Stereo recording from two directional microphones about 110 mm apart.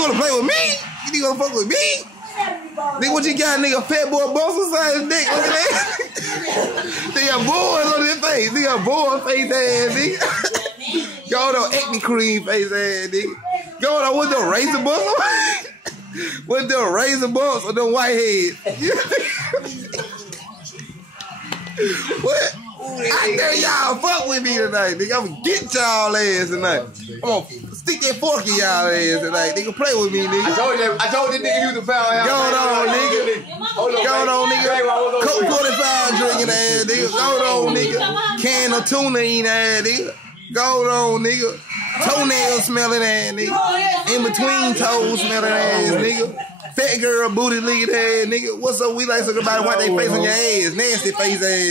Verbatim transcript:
wanna play with me? You gonna fuck with me? Nigga, what you got, nigga? Fat boy both sides dick. Look at that. They got boys on their face. They got boy face ass, nigga. Go on acne cream face ass, nigga. Go on with the razor bumps. With the razor bumps or the white head. What? I dare y'all fuck with me tonight, nigga. I'm gonna get y'all ass tonight. I'm gonna stick that fork in y'all ass tonight. Nigga, play with me, nigga. I told you, I told this nigga you was a foul. Go on, nigga. Hold on, Go on, nigga. Coke forty-five drinking ass, nigga. Go on, nigga. Can of tuna eating ass, nigga. Go on, nigga. Toenail smelling ass, nigga. In between toes smelling ass, nigga. Fat girl booty licking ass, nigga. What's up? We like somebody wipe their face on your ass. Nasty face ass.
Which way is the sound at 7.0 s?
10° right (ahead or behind).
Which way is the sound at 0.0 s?
10° right (ahead or behind).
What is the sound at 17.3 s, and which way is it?
A man's voice, 15° right (ahead or behind).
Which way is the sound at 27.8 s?
25° right (ahead or behind).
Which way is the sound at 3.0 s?
5° right (ahead or behind).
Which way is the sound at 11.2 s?
15° right (ahead or behind).